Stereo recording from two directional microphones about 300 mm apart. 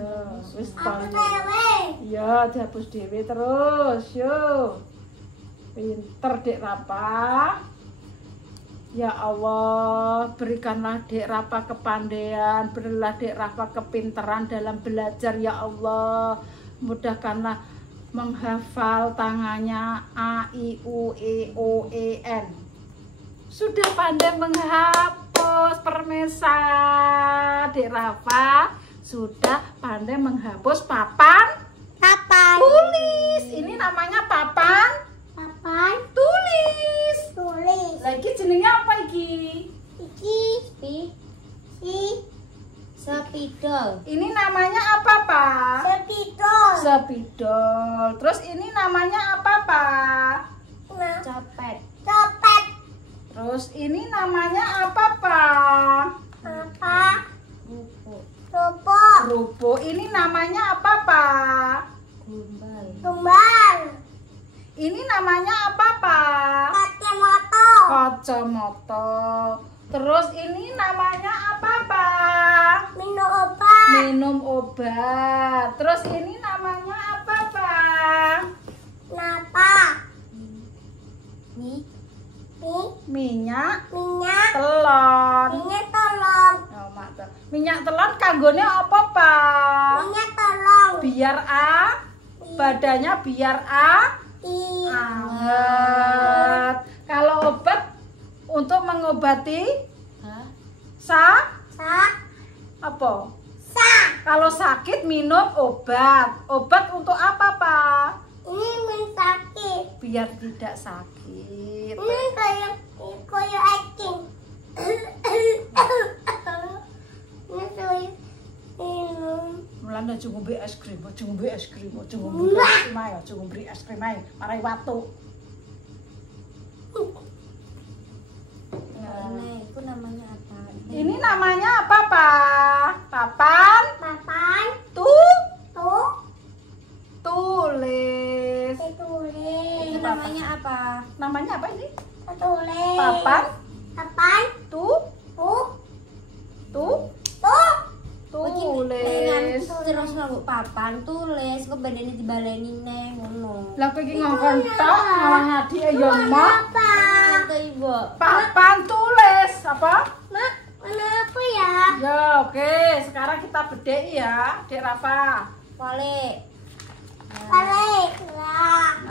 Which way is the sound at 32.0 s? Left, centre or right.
Left.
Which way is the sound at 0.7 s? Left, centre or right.
Centre.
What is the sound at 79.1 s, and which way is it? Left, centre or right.
Child singing, centre.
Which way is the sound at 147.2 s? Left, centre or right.
Right.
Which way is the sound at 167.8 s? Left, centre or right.
Centre.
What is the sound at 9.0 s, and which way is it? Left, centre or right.
Speech, centre.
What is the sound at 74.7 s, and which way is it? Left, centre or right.
A child's voice, centre.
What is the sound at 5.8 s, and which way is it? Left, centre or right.
Speech, centre.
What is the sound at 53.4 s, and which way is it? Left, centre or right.
A woman's voice, centre.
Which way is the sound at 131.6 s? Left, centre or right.
Centre.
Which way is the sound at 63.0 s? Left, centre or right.
Centre.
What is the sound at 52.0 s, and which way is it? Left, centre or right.
Child singing, centre.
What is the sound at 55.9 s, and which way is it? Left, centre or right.
Child singing, centre.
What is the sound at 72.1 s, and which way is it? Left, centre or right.
Child singing, centre.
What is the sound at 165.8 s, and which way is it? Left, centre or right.
A woman's voice, centre.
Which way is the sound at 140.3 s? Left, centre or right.
Centre.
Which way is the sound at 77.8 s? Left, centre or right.
Centre.